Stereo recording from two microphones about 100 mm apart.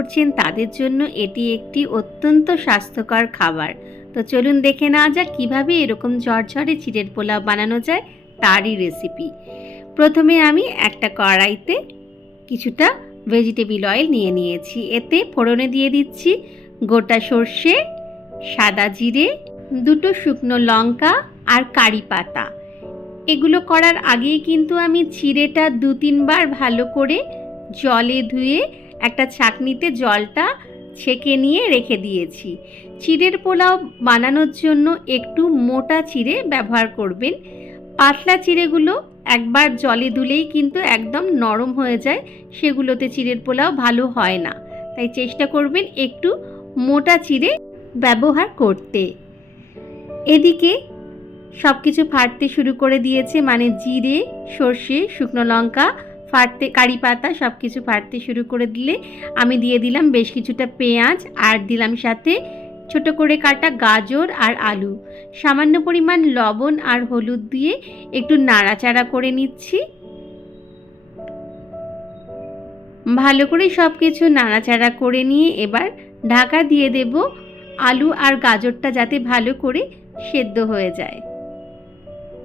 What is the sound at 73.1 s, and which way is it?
A woman's voice, 10° left (ahead or behind).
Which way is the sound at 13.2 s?
10° left (ahead or behind).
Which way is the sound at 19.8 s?
25° left (ahead or behind).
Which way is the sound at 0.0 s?
10° left (ahead or behind).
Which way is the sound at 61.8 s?
10° left (ahead or behind).